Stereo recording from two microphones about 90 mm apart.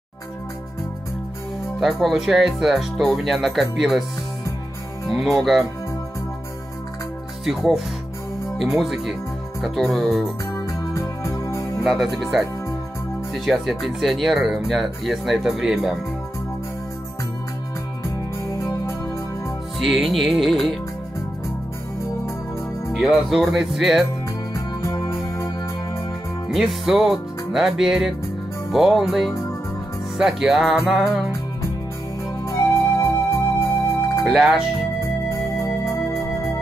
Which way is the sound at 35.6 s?
30° left (ahead or behind).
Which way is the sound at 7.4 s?
5° right (ahead or behind).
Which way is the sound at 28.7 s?
5° right (ahead or behind).